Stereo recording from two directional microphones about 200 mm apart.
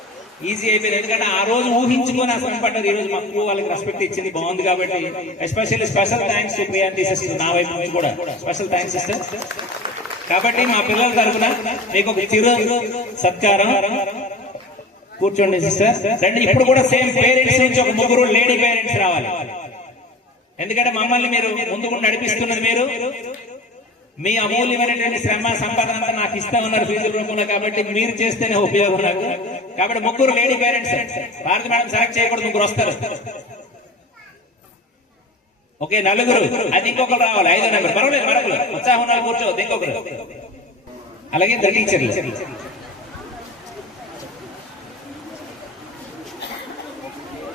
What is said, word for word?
Easy అయిపోయింది. ఎందుకంటే ఆ రోజు ఊహించుకొని అసలు పడ్డది. ఈ రోజు మా క్రూ వాళ్ళకి రెస్పెక్ట్ ఇచ్చింది, బాగుంది. కాబట్టి especially special thanks to ప్రియాంతి sister, నా వైపు నుంచి కూడా స్పెషల్ థ్యాంక్స్ సిస్టర్. కాబట్టి మా పిల్లల తరఫున మీకు ఒక చిరు సత్కారం. కూర్చోండి సిస్టర్. రండి. ఇప్పుడు కూడా సేమ్ పేరెంట్స్ నుంచి ఒక ముగ్గురు లేడీ పేరెంట్స్ రావాలి. ఎందుకంటే మమ్మల్ని మీరు ముందుకు నడిపిస్తున్నది మీరు. మీ అమూల్యమైనటువంటి శ్రమ సంపాదన అంతా నాకు ఇస్తా ఉన్నారు ఫీజుల రూపంలో. కాబట్టి మీరు చేస్తేనే ఉపయోగం నాకు. కాబట్టి ముగ్గురు lady parents. Bharati madam select చేయకూడదు, ముగ్గురు వస్తారు. ఓకే, నలుగురు. అది ఇంకొకరు రావాలి. ఐదో నెంబర్. పర్వాలేదు, మరొకరు ఉత్సాహం ఉన్నారు, కూర్చోవద్దు. ఇంకొకరు. అలాగే ఇద్దరు టీచర్లు.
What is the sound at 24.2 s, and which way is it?
A man's voice, 35° left (ahead or behind).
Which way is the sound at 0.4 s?
35° left (ahead or behind).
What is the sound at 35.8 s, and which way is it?
A man's voice, 35° left (ahead or behind).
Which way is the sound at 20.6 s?
40° left (ahead or behind).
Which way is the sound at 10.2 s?
35° left (ahead or behind).